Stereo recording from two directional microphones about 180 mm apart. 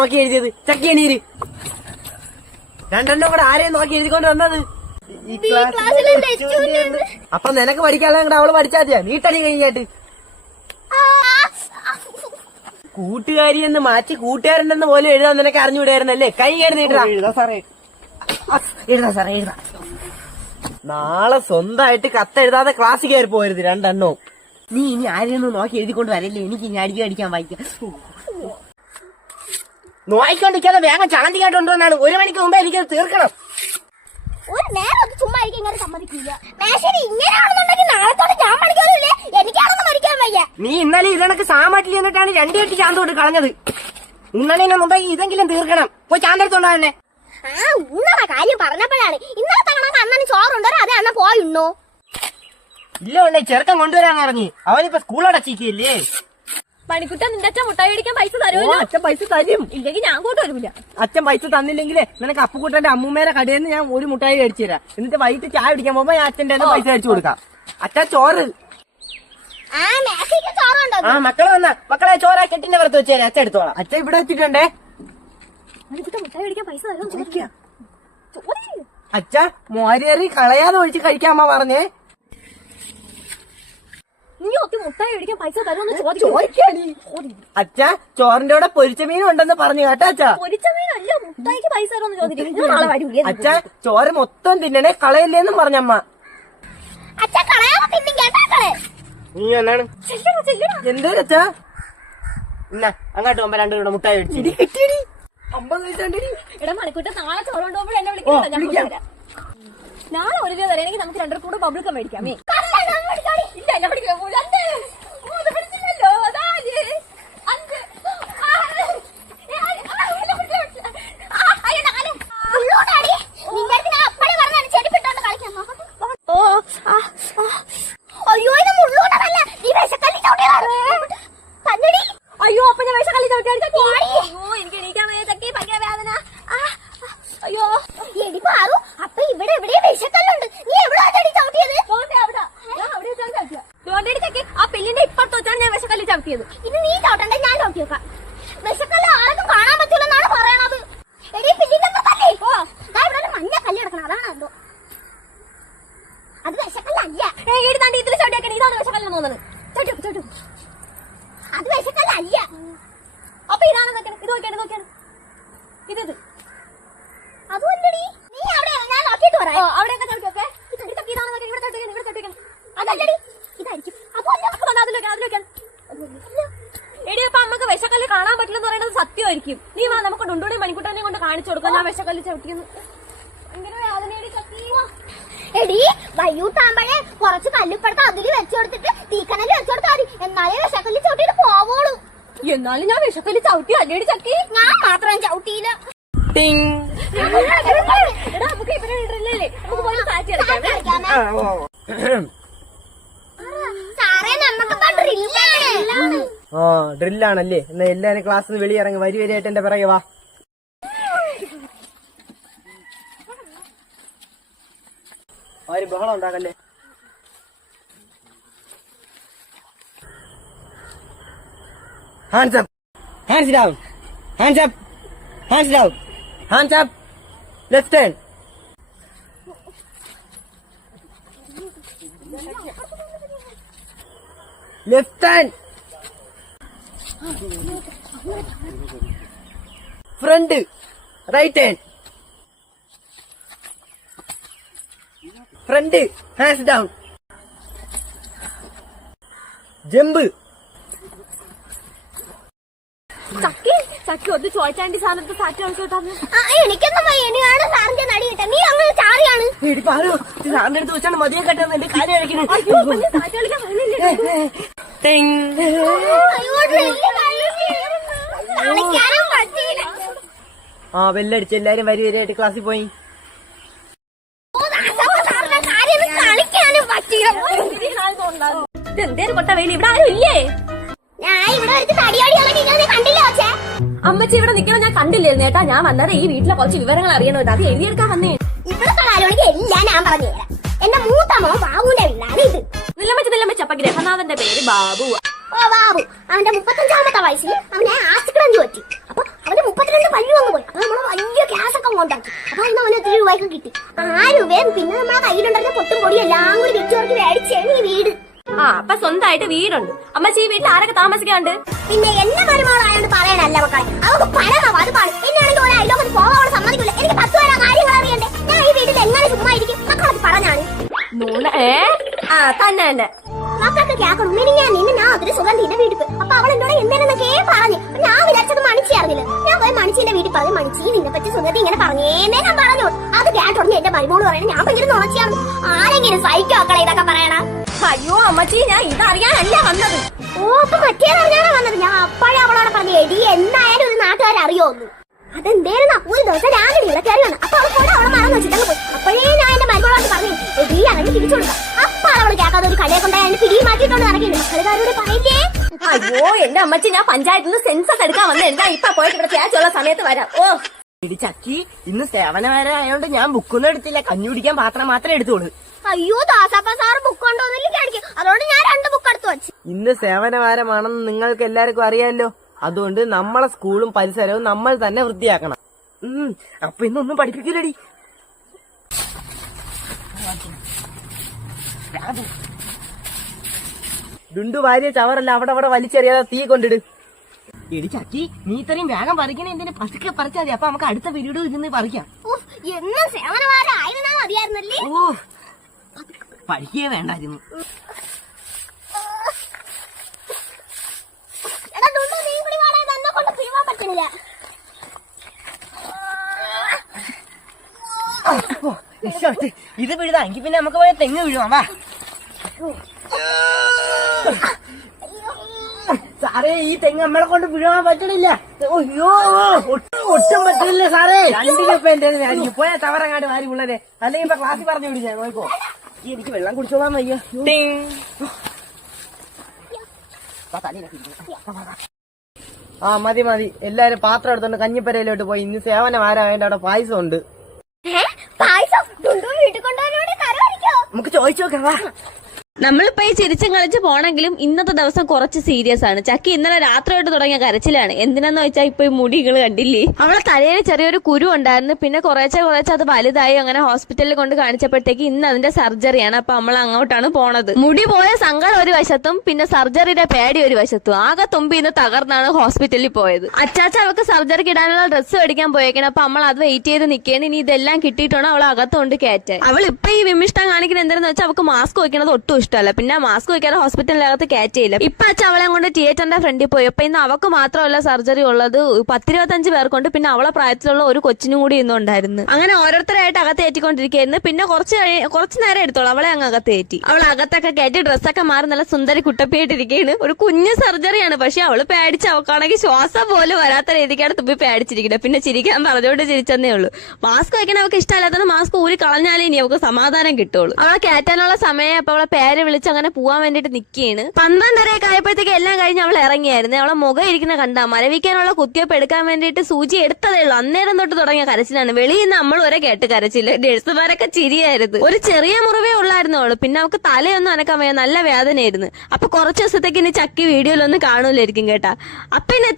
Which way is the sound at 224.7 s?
10° right (ahead or behind).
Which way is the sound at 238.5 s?
25° left (ahead or behind).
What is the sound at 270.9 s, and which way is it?
A man's voice, 15° right (ahead or behind).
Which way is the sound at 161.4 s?
15° right (ahead or behind).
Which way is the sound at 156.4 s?
15° right (ahead or behind).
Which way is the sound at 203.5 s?
Centre (ahead or behind).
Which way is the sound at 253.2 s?
15° right (ahead or behind).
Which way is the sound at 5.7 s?
Centre (ahead or behind).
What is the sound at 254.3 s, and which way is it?
Speech, 10° right (ahead or behind).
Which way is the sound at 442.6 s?
65° left (ahead or behind).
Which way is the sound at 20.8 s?
15° right (ahead or behind).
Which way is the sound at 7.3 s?
15° right (ahead or behind).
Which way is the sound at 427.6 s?
40° right (ahead or behind).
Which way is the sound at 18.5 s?
15° right (ahead or behind).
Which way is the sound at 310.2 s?
15° right (ahead or behind).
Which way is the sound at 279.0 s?
Centre (ahead or behind).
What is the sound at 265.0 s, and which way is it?
A woman's voice, 40° right (ahead or behind).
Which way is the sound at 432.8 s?
20° right (ahead or behind).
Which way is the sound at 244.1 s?
25° left (ahead or behind).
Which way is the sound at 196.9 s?
Centre (ahead or behind).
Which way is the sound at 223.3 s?
35° right (ahead or behind).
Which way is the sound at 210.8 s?
Centre (ahead or behind).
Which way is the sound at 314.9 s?
15° right (ahead or behind).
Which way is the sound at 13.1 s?
10° right (ahead or behind).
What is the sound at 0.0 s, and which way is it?
Speech, 15° right (ahead or behind).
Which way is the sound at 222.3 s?
15° right (ahead or behind).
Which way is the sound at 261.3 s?
15° right (ahead or behind).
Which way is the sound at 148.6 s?
10° right (ahead or behind).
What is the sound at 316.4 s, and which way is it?
Music, centre (ahead or behind).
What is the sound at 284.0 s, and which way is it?
A woman's voice, 15° right (ahead or behind).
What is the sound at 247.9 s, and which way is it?
Clip-clop, 25° left (ahead or behind).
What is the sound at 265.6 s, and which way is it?
Children playing, 10° right (ahead or behind).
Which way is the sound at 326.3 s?
10° right (ahead or behind).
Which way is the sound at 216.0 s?
10° right (ahead or behind).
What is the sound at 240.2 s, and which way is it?
Speech, 10° right (ahead or behind).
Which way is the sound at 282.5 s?
20° right (ahead or behind).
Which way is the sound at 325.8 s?
Centre (ahead or behind).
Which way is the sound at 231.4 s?
25° left (ahead or behind).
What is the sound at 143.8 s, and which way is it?
A woman's voice, 10° right (ahead or behind).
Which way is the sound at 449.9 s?
70° left (ahead or behind).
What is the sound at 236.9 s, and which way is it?
Dog, 25° left (ahead or behind).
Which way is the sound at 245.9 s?
10° right (ahead or behind).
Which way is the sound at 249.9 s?
15° right (ahead or behind).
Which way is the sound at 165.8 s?
15° right (ahead or behind).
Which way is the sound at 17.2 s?
30° right (ahead or behind).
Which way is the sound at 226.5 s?
20° right (ahead or behind).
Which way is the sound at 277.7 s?
15° right (ahead or behind).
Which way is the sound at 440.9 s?
15° right (ahead or behind).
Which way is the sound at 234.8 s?
15° right (ahead or behind).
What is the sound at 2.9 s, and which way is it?
Speech, 15° right (ahead or behind).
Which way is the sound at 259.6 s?
15° right (ahead or behind).